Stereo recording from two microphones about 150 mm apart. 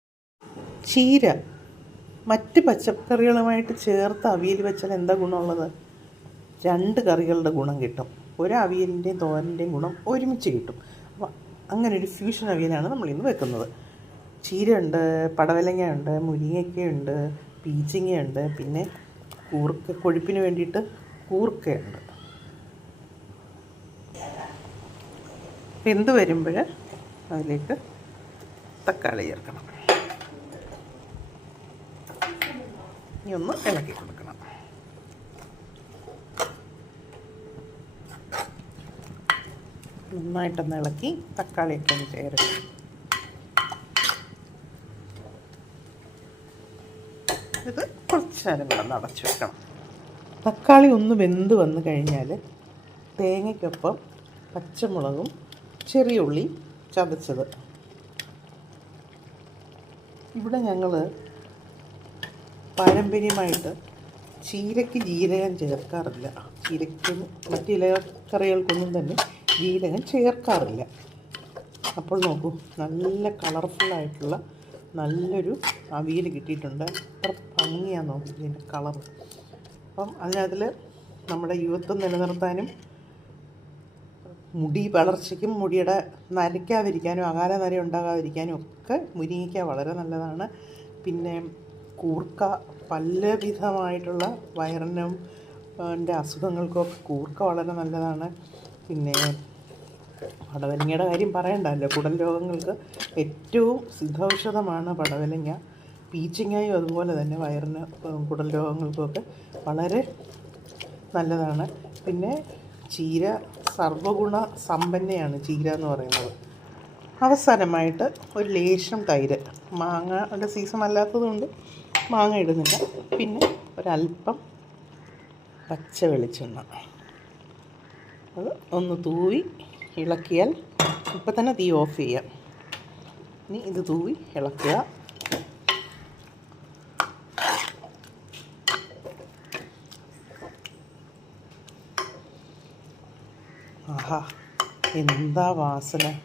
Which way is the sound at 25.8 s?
15° right (ahead or behind).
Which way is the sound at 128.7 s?
Centre (ahead or behind).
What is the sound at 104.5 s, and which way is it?
A woman's voice, 5° right (ahead or behind).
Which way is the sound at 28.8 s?
5° right (ahead or behind).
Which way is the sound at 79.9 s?
5° right (ahead or behind).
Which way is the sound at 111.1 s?
10° right (ahead or behind).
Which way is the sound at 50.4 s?
10° right (ahead or behind).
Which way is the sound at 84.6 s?
5° right (ahead or behind).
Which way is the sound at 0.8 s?
20° right (ahead or behind).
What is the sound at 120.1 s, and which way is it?
Speech, 10° right (ahead or behind).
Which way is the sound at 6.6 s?
15° right (ahead or behind).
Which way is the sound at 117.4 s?
5° right (ahead or behind).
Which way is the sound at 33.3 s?
5° right (ahead or behind).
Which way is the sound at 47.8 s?
10° right (ahead or behind).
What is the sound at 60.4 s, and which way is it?
Speech, 25° right (ahead or behind).